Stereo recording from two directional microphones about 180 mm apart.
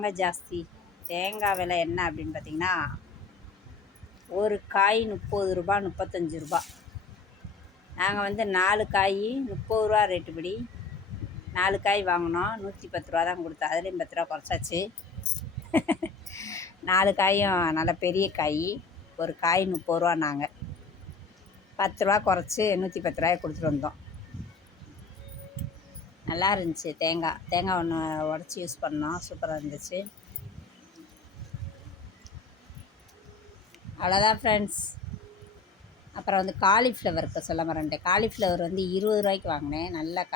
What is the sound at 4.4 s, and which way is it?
Speech, 15° left (ahead or behind).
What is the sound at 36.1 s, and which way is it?
A woman's voice, 25° left (ahead or behind).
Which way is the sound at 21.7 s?
15° left (ahead or behind).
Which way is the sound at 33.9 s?
25° left (ahead or behind).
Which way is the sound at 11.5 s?
15° left (ahead or behind).